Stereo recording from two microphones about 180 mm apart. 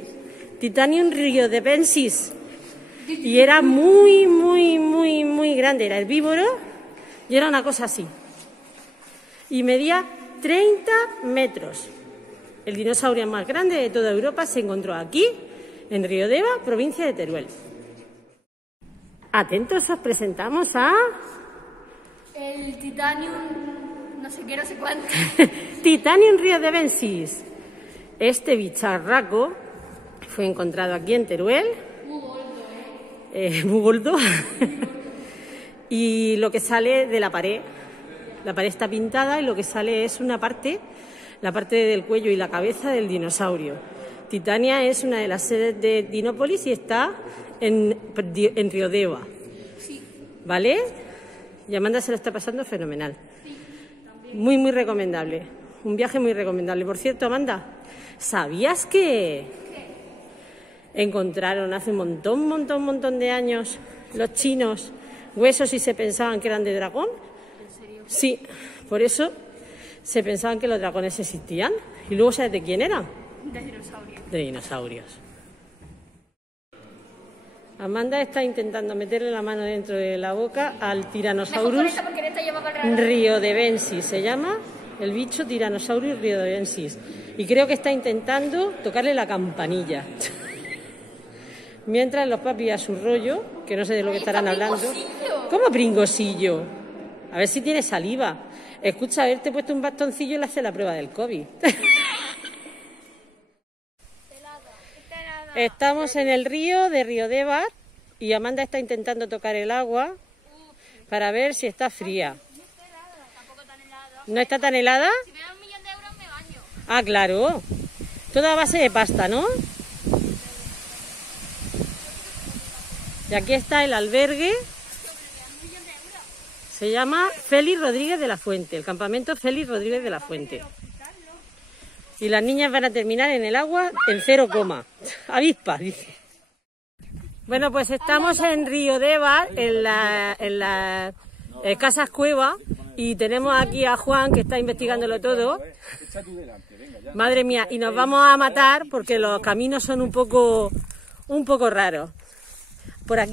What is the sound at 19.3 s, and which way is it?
A woman's voice, 10° right (ahead or behind).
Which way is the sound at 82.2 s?
20° left (ahead or behind).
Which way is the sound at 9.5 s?
Centre (ahead or behind).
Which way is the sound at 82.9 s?
5° right (ahead or behind).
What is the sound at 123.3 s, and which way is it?
Speech, centre (ahead or behind).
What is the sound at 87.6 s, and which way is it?
A man's voice, 5° right (ahead or behind).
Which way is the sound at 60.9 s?
5° right (ahead or behind).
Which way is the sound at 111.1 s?
Centre (ahead or behind).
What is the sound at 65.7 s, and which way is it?
A woman's voice, 5° right (ahead or behind).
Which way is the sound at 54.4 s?
5° right (ahead or behind).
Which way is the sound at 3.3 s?
10° right (ahead or behind).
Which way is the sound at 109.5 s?
5° right (ahead or behind).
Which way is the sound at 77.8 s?
5° right (ahead or behind).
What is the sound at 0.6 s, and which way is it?
Speech, 5° right (ahead or behind).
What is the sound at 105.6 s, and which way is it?
Speech, 5° right (ahead or behind).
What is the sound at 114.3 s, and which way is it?
A woman's voice, 5° right (ahead or behind).